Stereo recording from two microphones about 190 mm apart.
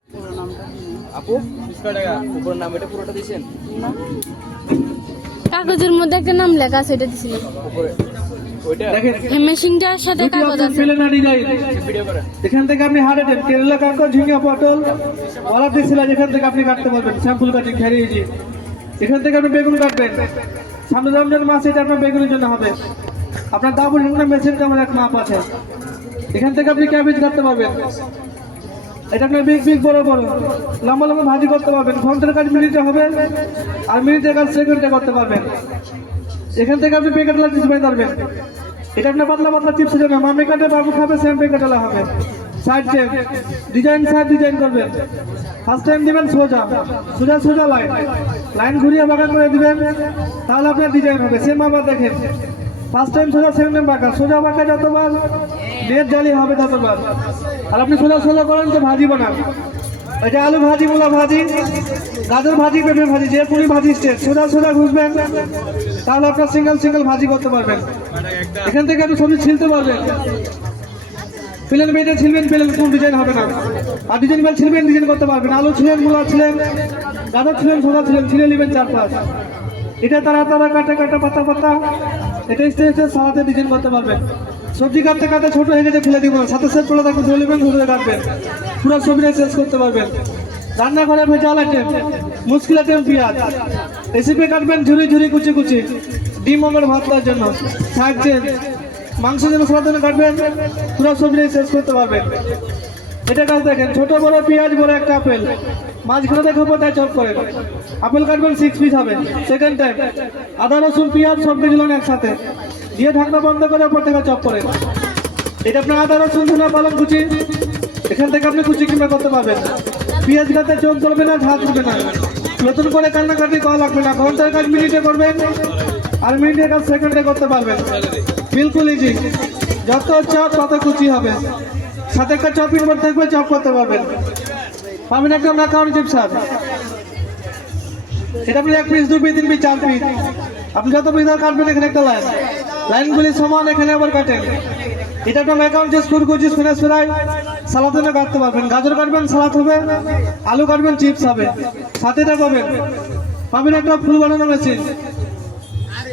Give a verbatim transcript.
আপু উপরের নাম এটা পুরোটা দিয়েছেন না? কাগজের মধ্যে একটা নাম লেখা আছে, এটা দিছিলাম উপরে। ওইটা মেশিনটার সাথে কাগজ আছে। এখান থেকে আপনি হার্ট অ্যাটাক, কেরালা কাঁকড়া, ঝিঙা, পটল, অর্ডার দিছিলেন, এখান থেকে আপনি কাটতে পারবেন। Sample cutting খেরিয়েছি। এখান থেকে আপনি বেগুন কাটবেন। সামনে রমজান মাস, এটা আপনার বেগুনের জন্য হবে। আপনার ডাবল রিংনা মেশিনটা আমার এক মাপ আছে। এখান থেকে আপনি ক্যাবেজ কাটতে পারবেন। এটা আপনার বিগ বিগ বড় বড় লম্বা লম্বা ভাজি করতে পারবেন। ঘন্টার কাজ মিনিটে হবে, আর মিনিটের কাজ সেকেন্ডে করতে পারবেন। এখান থেকে আপনি পেকাটলা চিপস বানিয়ে পারবেন। এটা আপনার পাতলা পাতলা চিপসের জন্য। মামি কাটে বাবু খাবে, সেম পেকাটলা হবে। Side check design side design করবেন। ফার্স্ট টাইম দিবেন সোজা সোজা সোজা লাইন লাইন ঘুরিয়ে বাঁকা করে দিবেন, তাহলে আপনার ডিজাইন হবে। সেম আবার দেখেন, ফার্স্ট টাইম সোজা, সেকেন্ড টাইম বাঁকা। সোজা বাঁকা যতবার নেট জালি হবে ততবার। আর আপনি সোজা সোজা করেন তো ভাজি বানান। এটা আলু ভাজি, মূলা ভাজি, গাজর ভাজি, পেঁপে ভাজি, যে পুরি ভাজি স্টেট। সোজা সোজা ঘুষবেন, তাহলে আপনার সিঙ্গেল সিঙ্গেল ভাজি করতে পারবেন। এখান থেকে আপনি সবজি ছিলতে পারবেন। প্লেন বেটে ছিলবেন, প্লেন কোন ডিজাইন হবে না। আর ডিজাইন বেল ছিলবেন, ডিজাইন করতে পারবেন। আলু ছিলেন, মূলা ছিলেন, গাজর ছিলেন, সোজা ছিলেন, ছিলে নেবেন চার পাঁচ। এটা তারা তারা কাটা কাটা পাতা পাতা, এটা স্টেজ স্টেজ সালাতে ডিজাইন করতে পারবেন। সবজি কাটতে কাটতে ছোট হয়ে গেছে ফেলে দিব, সাথে সেট করে থাকবে, ধরে নেবেন, ধরে কাটবেন, পুরো সবজিটা শেষ করতে পারবেন। রান্না করে ভেজাল আইটেম, মুশকিল আইটেম পেঁয়াজ রেসিপি কাটবেন ঝুরি ঝুরি কুচি কুচি। ডিম আমার ভাতটার জন্য থাকছেন, মাংস যেন সবার জন্য কাটবেন, পুরো সবজিটাই শেষ করতে পারবেন। এটা কাজ দেখেন, ছোট বড় পেঁয়াজ, বড় একটা আপেল, মাঝখানে দেখো তাই চপ করেন। আপেল কাটবেন সিক্স পিস হবে। সেকেন্ড টাইম আদা রসুন পেঁয়াজ সব দিলেন একসাথে দিয়ে ঢাকনা বন্ধ করে ওপর থেকে চপ করেন। এটা আপনার আদা রসুন ধনা পালং কুচি, এখান থেকে আপনি কুচি কিংবা করতে পারবেন। পেঁয়াজ কাটতে চোখ চলবে না, ঝাঁজ উঠবে না, নতুন করে কান্নাকাটি করা লাগবে না। ঘন্টার কাজ মিনিটে করবেন, আর মিনিটের কাজ সেকেন্ডে করতে পারবেন। বিলকুল ইজি, যত চপ তত কুচি হবে। সাথে একটা চপিং বোর্ড থাকবে, চপ করতে পারবেন। পাবেন একটা ম্যাকারন চিপস। এটা আপনি এক পিস, দু পিস, তিন পিস, চার পিস, আপনি যত পিস কাটবেন। এখানে একটা লাইন, লাইনগুলি সমান, এখানে আবার কাটেন। এটা আপনার ম্যাকারন চিপস, ফুলকপি, ফ্রেঞ্চ ফ্রাই, সালাদ জন্য কাটতে পারবেন। গাজর কাটবেন, সালাদ হবে। আলু কাটবেন, চিপস হবে। সাথে এটা পাবেন পাবেন একটা ফুল বানানো মেশিন।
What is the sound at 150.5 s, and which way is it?
A man's voice, 50° left (ahead or behind).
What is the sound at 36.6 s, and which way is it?
A man's voice, 60° left (ahead or behind).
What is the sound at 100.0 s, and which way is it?
A man's voice, 50° left (ahead or behind).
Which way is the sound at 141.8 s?
55° left (ahead or behind).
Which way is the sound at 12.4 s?
55° left (ahead or behind).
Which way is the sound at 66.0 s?
50° left (ahead or behind).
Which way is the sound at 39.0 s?
60° left (ahead or behind).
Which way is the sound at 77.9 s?
55° left (ahead or behind).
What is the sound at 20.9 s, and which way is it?
Speech, 55° left (ahead or behind).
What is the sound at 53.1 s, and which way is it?
Speech, 65° left (ahead or behind).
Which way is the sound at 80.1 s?
55° left (ahead or behind).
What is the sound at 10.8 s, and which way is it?
A man's voice, 45° left (ahead or behind).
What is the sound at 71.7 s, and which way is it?
A man's voice, 50° left (ahead or behind).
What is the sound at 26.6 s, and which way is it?
A man's voice, 60° left (ahead or behind).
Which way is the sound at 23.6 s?
60° left (ahead or behind).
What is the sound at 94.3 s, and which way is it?
A man's voice, 45° left (ahead or behind).